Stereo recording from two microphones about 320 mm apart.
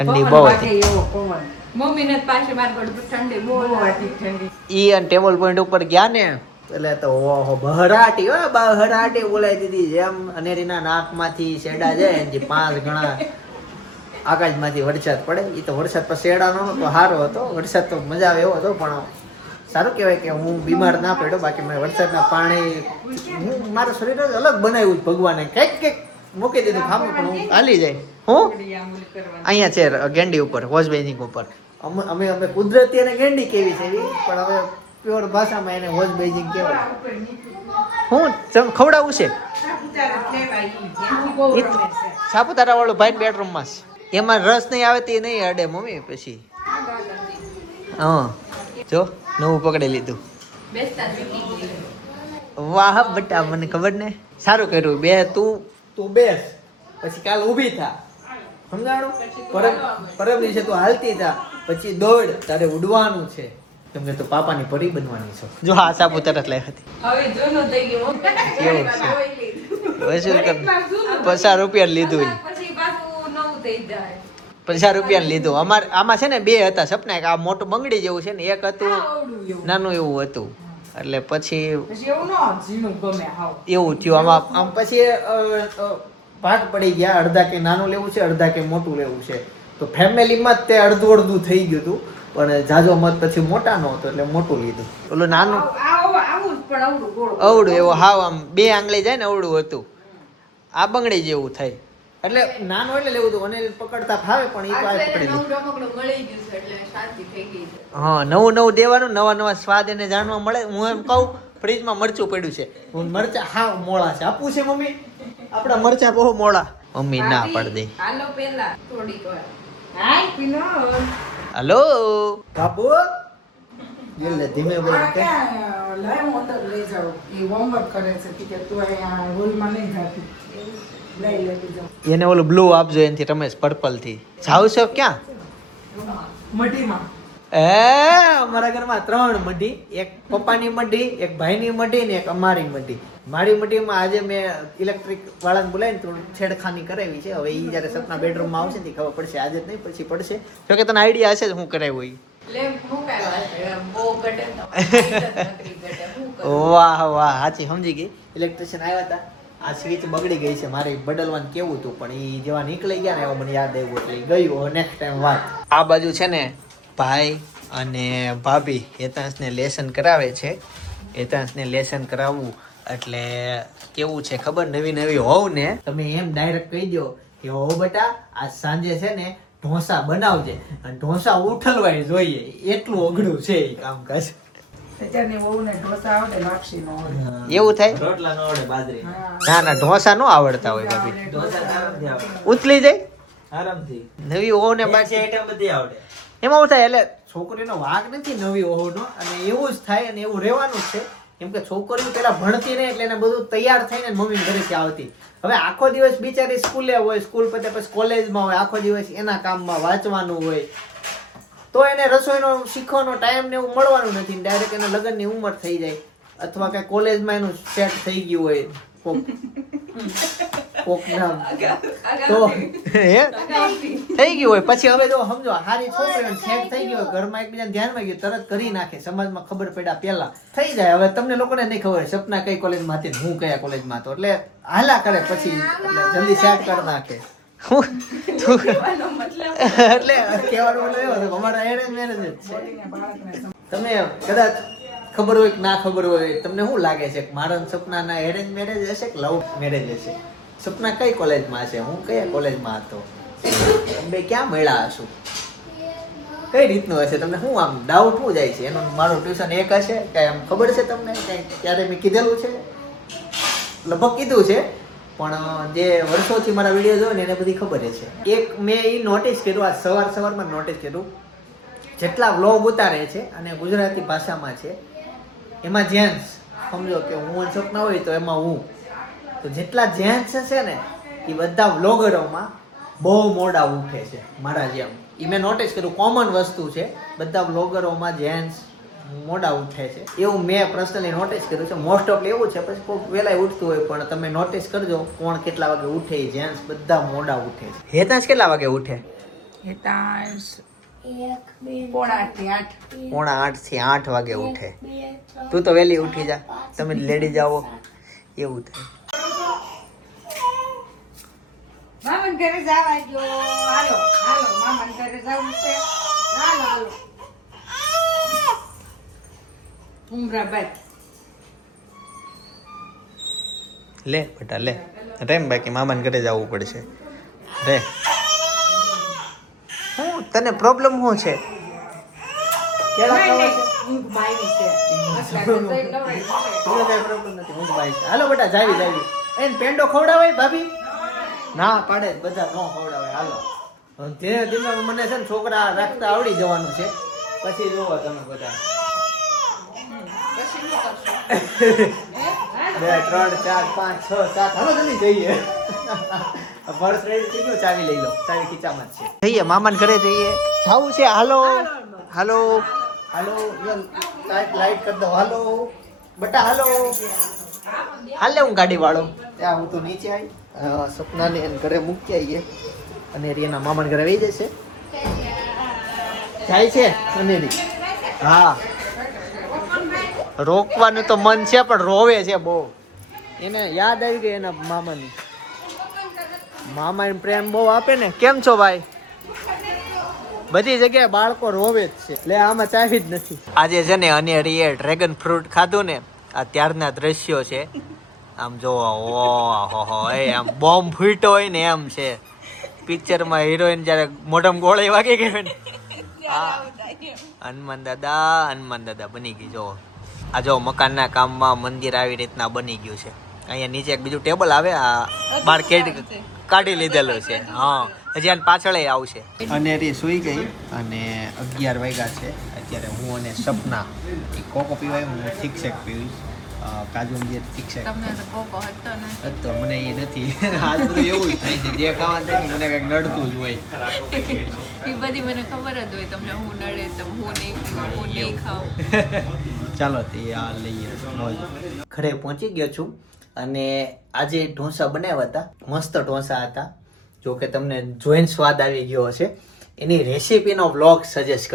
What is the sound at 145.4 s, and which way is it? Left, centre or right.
A woman's voice, centre.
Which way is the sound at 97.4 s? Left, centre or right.
Centre.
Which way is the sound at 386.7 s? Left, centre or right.
Centre.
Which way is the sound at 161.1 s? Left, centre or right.
Centre.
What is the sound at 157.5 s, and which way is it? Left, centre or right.
Speech, centre.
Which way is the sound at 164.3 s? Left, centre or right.
Centre.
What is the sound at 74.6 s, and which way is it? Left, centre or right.
A man's voice, centre.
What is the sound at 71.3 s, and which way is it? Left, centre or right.
A man's voice, centre.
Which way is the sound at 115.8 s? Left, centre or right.
Centre.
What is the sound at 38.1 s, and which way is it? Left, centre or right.
Speech, centre.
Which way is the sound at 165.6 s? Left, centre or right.
Centre.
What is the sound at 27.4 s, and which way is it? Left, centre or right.
A woman's voice, left.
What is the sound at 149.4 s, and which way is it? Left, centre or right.
Speech, centre.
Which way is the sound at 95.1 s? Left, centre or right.
Centre.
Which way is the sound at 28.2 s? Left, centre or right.
Centre.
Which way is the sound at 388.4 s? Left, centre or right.
Centre.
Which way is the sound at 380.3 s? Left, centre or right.
Centre.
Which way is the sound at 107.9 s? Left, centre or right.
Centre.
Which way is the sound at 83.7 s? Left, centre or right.
Centre.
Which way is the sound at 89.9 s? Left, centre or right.
Centre.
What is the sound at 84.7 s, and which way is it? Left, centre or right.
A man's voice, centre.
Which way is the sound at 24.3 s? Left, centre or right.
Centre.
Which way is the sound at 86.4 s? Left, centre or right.
Centre.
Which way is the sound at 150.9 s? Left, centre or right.
Centre.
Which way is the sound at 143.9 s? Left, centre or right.
Centre.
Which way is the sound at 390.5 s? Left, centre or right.
Centre.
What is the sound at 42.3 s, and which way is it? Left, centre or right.
Speech, centre.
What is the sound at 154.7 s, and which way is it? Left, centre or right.
A woman's voice, centre.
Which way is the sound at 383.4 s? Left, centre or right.
Centre.